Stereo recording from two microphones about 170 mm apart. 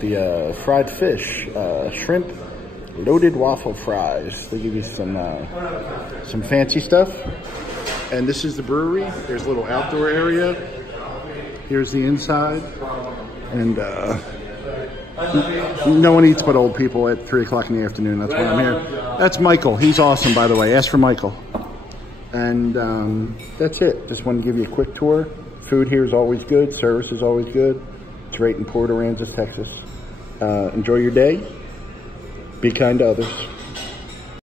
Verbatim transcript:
The uh, fried fish, uh, shrimp, loaded waffle fries. They give you some uh, some fancy stuff. And this is the brewery. There's a little outdoor area. Here's the inside. And uh, no one eats but old people at three o'clock in the afternoon. That's why I'm here. That's Michael. He's awesome, by the way. Ask for Michael. And um, that's it. Just want to give you a quick tour. Food here is always good. Service is always good. It's right in Port Aransas, Texas. Uh, enjoy your day. Be kind to others.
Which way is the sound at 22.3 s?
15° left (ahead or behind).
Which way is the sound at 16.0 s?
15° left (ahead or behind).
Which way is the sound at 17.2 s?
10° left (ahead or behind).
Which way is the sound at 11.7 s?
15° left (ahead or behind).